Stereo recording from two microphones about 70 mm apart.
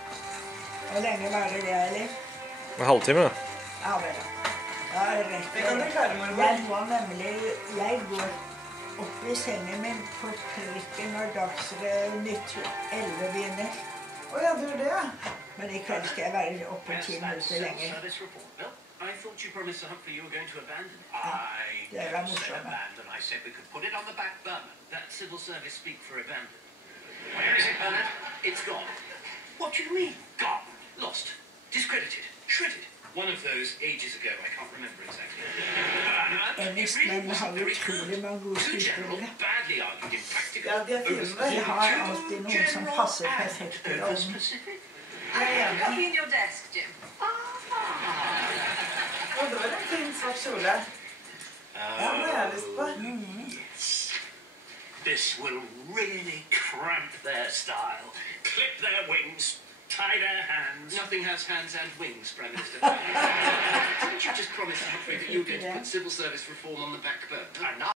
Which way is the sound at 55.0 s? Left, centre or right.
Right.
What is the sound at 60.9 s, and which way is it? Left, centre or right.
Speech, right.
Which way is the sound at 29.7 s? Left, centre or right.
Right.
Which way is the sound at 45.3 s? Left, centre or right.
Right.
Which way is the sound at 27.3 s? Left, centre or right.
Right.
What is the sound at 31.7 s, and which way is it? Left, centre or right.
A man's voice, right.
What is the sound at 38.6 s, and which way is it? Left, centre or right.
Speech, right.